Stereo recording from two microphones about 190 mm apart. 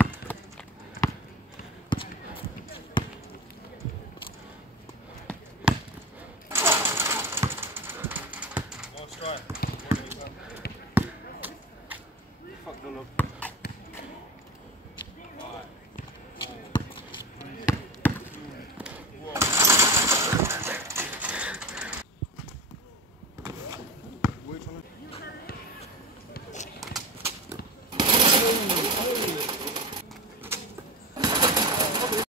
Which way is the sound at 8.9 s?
30° left (ahead or behind).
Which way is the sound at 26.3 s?
40° left (ahead or behind).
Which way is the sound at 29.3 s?
25° right (ahead or behind).